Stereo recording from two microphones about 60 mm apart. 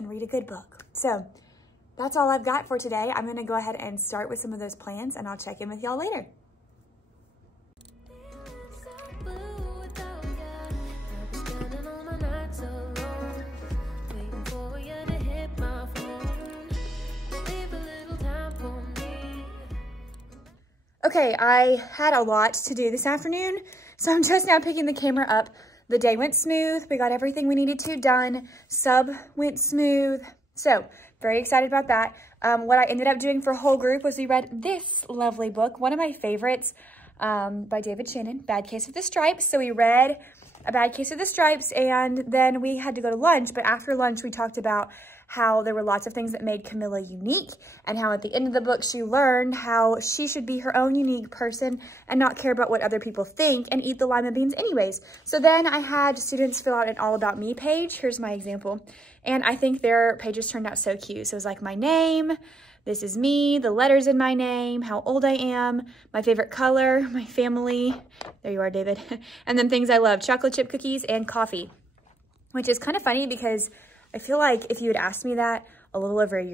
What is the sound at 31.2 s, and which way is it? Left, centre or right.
A woman's voice, left.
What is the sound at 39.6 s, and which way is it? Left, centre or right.
A woman's voice, left.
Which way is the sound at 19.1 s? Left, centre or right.
Centre.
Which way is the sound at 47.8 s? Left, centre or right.
Left.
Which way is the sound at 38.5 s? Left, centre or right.
Centre.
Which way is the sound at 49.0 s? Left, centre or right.
Left.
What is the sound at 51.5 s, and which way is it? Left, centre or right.
Speech, left.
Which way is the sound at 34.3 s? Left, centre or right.
Centre.